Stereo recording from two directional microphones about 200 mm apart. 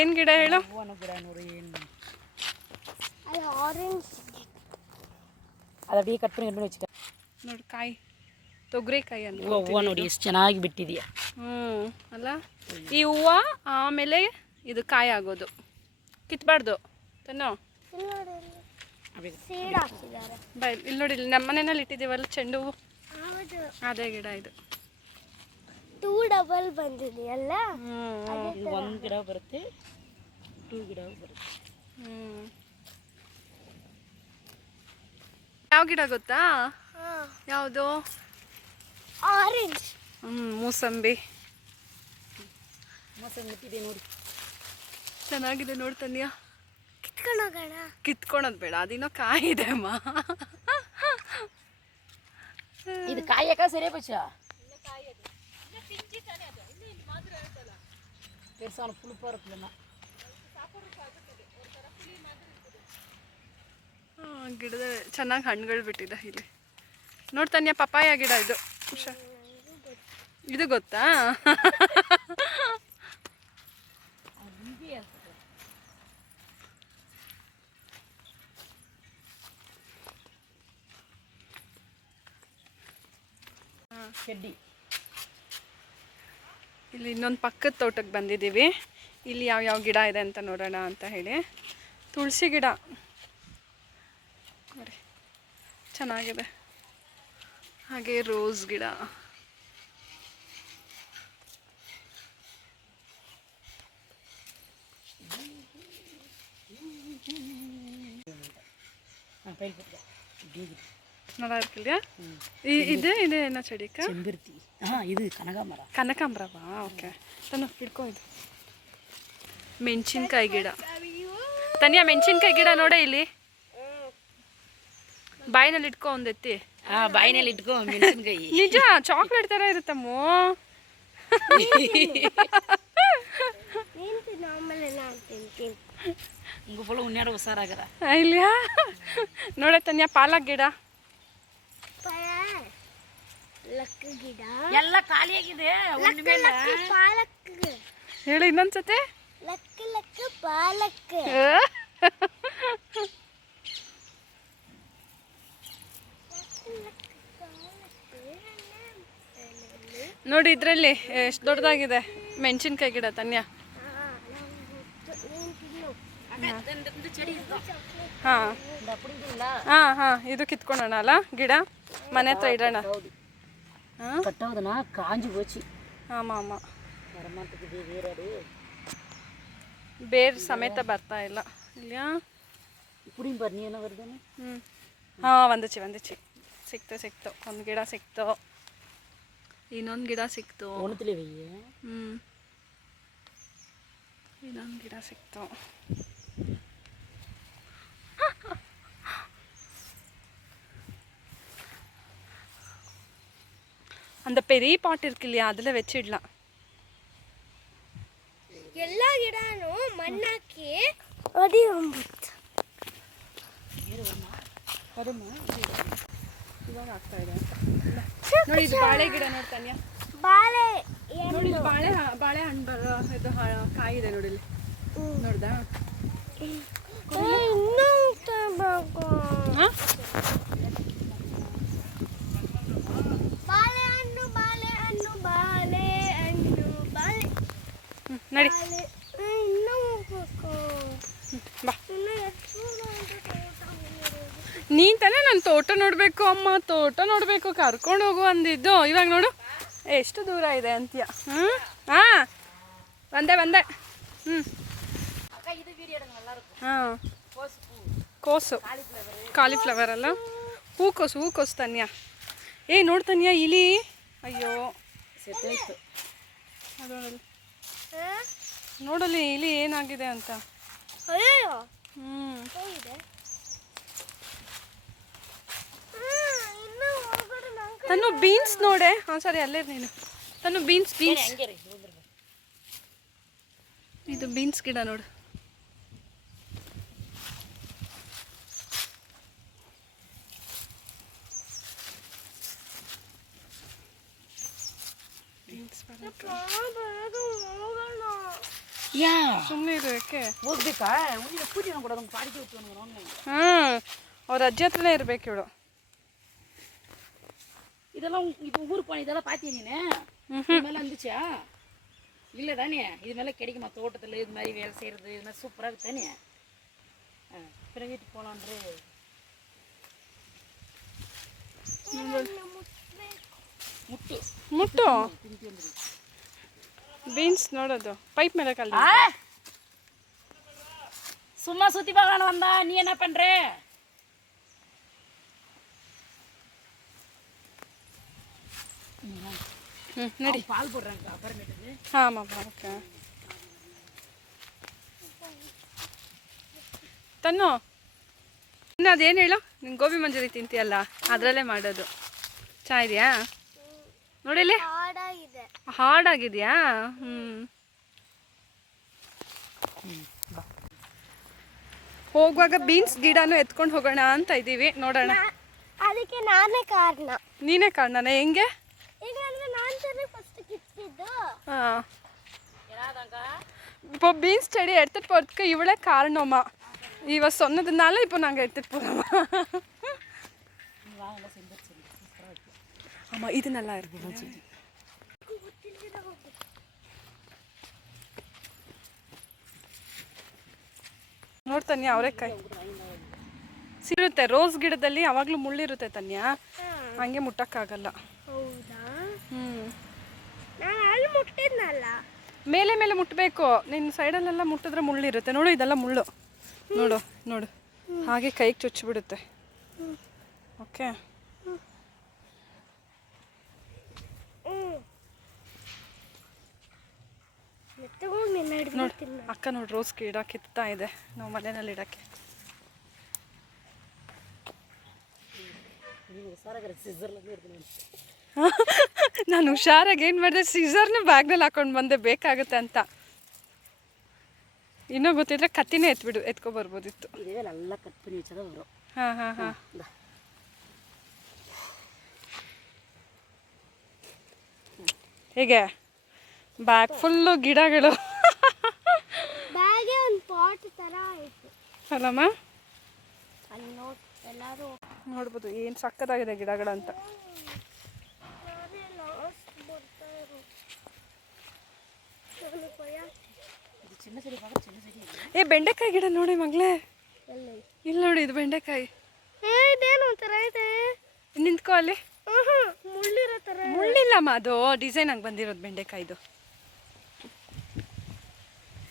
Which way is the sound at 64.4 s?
Centre (ahead or behind).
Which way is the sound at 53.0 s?
35° right (ahead or behind).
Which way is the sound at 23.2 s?
45° left (ahead or behind).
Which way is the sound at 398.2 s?
45° left (ahead or behind).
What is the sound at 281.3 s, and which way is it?
Speech, 25° right (ahead or behind).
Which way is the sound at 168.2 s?
10° right (ahead or behind).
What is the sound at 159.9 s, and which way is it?
Speech, 15° right (ahead or behind).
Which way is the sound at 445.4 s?
10° right (ahead or behind).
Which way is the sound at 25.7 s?
30° left (ahead or behind).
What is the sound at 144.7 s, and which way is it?
Speech, 70° right (ahead or behind).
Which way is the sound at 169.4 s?
5° right (ahead or behind).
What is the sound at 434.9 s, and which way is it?
Speech, centre (ahead or behind).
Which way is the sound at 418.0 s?
35° left (ahead or behind).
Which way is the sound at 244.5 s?
15° right (ahead or behind).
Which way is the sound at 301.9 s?
5° left (ahead or behind).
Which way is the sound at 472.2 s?
40° left (ahead or behind).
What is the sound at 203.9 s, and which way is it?
Speech, 5° right (ahead or behind).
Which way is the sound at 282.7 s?
45° right (ahead or behind).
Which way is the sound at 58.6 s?
35° right (ahead or behind).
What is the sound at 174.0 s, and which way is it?
Speech, 5° right (ahead or behind).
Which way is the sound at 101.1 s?
55° right (ahead or behind).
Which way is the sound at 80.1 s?
10° left (ahead or behind).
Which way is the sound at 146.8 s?
50° left (ahead or behind).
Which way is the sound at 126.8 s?
30° right (ahead or behind).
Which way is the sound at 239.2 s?
55° left (ahead or behind).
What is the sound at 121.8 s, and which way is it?
Speech, centre (ahead or behind).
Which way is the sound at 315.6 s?
10° right (ahead or behind).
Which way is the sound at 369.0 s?
Centre (ahead or behind).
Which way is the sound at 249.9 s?
10° right (ahead or behind).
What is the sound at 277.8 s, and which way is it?
Speech, centre (ahead or behind).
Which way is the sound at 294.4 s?
50° right (ahead or behind).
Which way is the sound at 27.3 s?
5° right (ahead or behind).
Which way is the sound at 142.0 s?
45° left (ahead or behind).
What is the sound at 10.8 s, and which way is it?
Speech, 35° right (ahead or behind).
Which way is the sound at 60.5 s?
40° left (ahead or behind).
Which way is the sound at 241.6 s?
5° right (ahead or behind).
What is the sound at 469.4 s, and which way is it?
Speech, 40° left (ahead or behind).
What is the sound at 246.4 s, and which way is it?
Speech, 20° right (ahead or behind).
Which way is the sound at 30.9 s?
30° left (ahead or behind).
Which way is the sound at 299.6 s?
Centre (ahead or behind).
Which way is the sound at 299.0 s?
55° right (ahead or behind).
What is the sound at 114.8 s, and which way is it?
Speech, 45° right (ahead or behind).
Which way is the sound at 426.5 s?
5° left (ahead or behind).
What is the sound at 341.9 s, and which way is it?
Speech, 20° right (ahead or behind).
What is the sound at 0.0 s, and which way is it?
Speech, centre (ahead or behind).